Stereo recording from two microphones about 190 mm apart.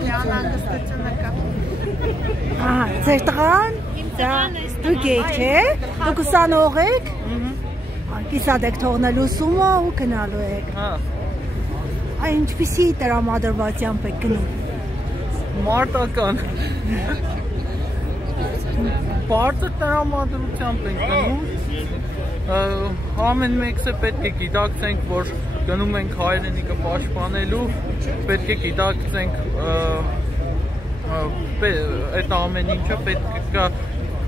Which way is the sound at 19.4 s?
10° right (ahead or behind).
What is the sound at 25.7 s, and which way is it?
Speech, 15° right (ahead or behind).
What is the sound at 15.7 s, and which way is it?
A woman's voice, 15° right (ahead or behind).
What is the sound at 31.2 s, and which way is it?
Speech, 10° right (ahead or behind).